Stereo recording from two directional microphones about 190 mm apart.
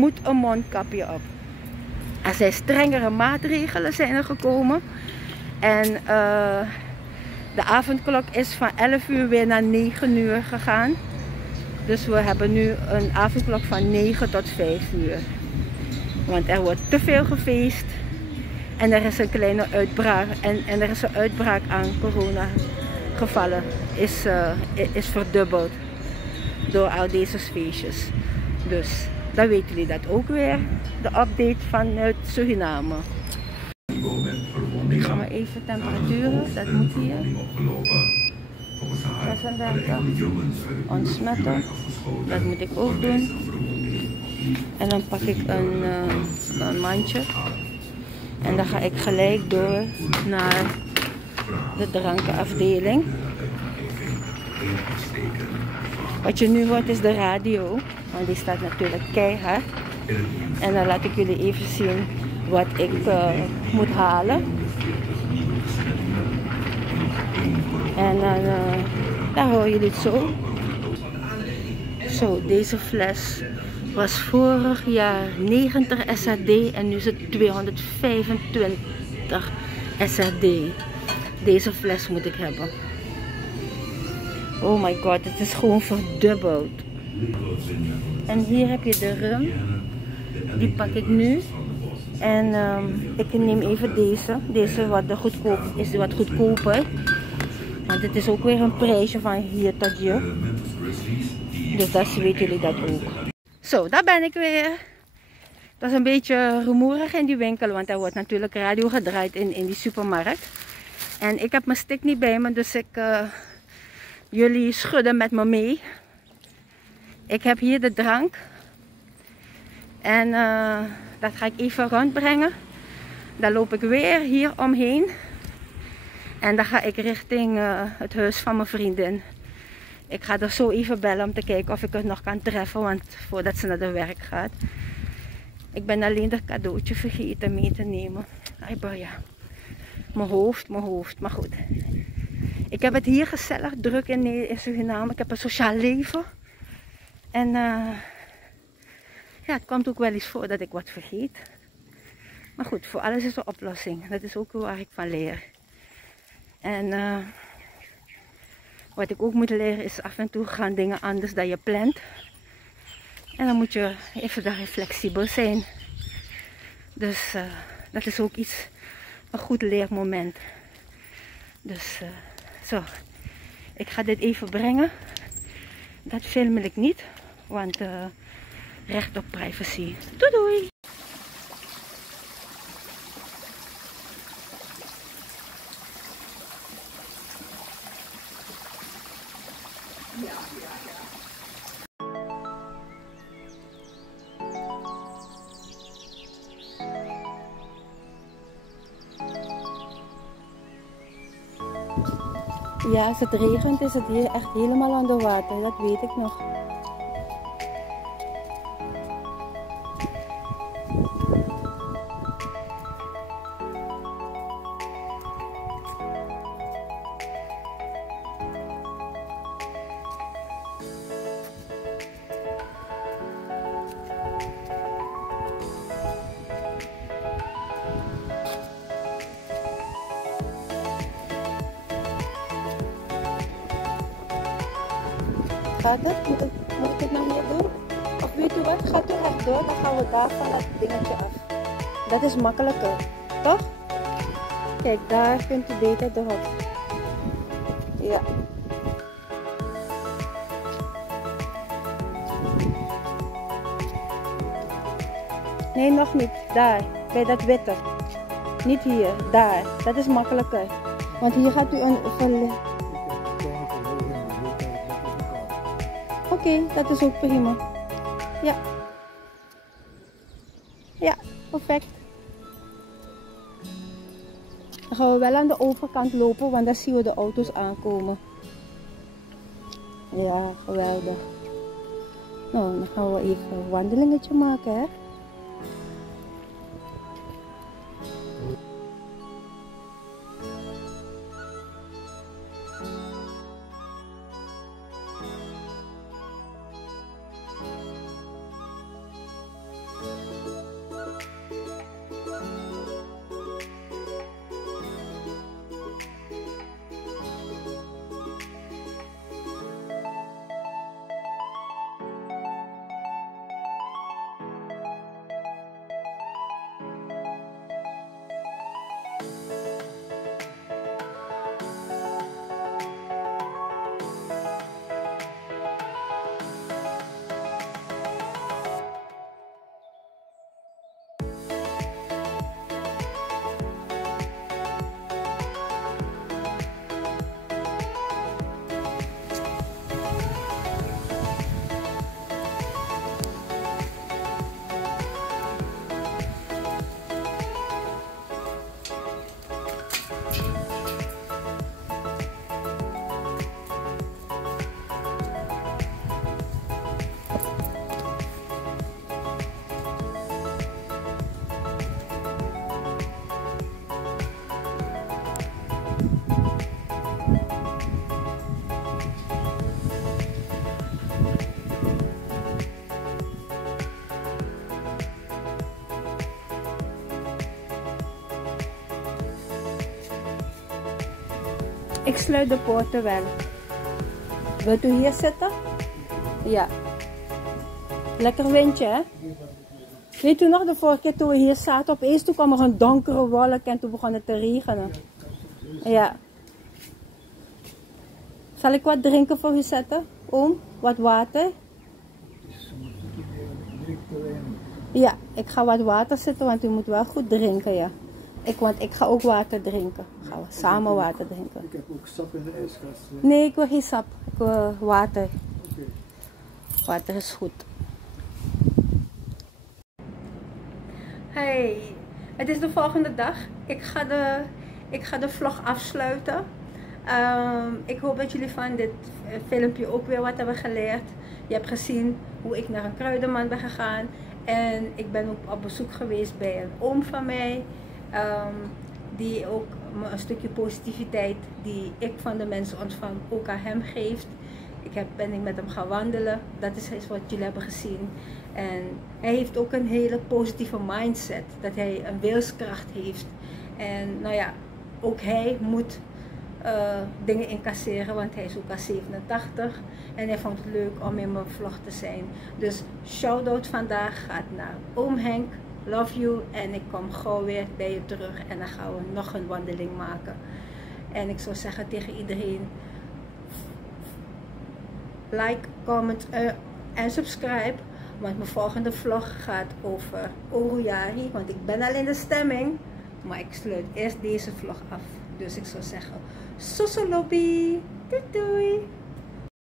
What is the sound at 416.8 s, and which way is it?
Speech, 5° left (ahead or behind).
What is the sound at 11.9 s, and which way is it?
Speech, centre (ahead or behind).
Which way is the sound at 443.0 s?
5° left (ahead or behind).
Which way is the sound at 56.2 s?
Centre (ahead or behind).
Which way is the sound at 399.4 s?
15° left (ahead or behind).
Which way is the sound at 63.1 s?
15° right (ahead or behind).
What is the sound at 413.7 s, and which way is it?
A woman's voice, 30° left (ahead or behind).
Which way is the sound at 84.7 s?
5° left (ahead or behind).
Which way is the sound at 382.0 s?
10° left (ahead or behind).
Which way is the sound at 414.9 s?
Centre (ahead or behind).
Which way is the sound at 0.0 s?
5° right (ahead or behind).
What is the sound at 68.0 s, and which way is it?
Speech, 5° right (ahead or behind).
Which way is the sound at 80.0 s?
5° left (ahead or behind).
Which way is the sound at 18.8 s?
Centre (ahead or behind).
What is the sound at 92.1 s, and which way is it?
Music, 5° left (ahead or behind).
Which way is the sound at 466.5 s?
5° left (ahead or behind).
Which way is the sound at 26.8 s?
5° right (ahead or behind).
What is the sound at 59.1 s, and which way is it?
Speech, centre (ahead or behind).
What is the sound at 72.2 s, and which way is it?
Speech, 5° left (ahead or behind).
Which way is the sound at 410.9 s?
20° left (ahead or behind).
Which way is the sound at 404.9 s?
10° left (ahead or behind).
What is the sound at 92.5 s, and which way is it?
Speech, 5° left (ahead or behind).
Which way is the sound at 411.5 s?
30° left (ahead or behind).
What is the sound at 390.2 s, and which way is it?
Speech, 10° left (ahead or behind).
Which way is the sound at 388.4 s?
10° left (ahead or behind).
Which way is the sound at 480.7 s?
15° left (ahead or behind).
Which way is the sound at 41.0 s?
10° left (ahead or behind).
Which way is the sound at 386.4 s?
10° left (ahead or behind).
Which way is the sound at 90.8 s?
5° left (ahead or behind).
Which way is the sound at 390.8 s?
35° left (ahead or behind).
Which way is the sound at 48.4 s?
Centre (ahead or behind).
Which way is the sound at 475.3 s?
5° left (ahead or behind).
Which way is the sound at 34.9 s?
Centre (ahead or behind).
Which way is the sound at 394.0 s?
35° left (ahead or behind).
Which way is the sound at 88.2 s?
5° left (ahead or behind).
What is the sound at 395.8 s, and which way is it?
Speech, 10° left (ahead or behind).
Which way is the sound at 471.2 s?
5° left (ahead or behind).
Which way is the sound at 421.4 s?
5° left (ahead or behind).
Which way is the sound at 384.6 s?
10° left (ahead or behind).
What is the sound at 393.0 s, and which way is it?
Speech, 15° left (ahead or behind).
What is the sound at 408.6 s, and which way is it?
Speech, 35° left (ahead or behind).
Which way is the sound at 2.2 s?
Centre (ahead or behind).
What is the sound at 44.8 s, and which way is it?
Speech, centre (ahead or behind).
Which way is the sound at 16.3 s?
Centre (ahead or behind).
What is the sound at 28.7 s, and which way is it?
A man's voice, 5° left (ahead or behind).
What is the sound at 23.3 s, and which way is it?
Speech, centre (ahead or behind).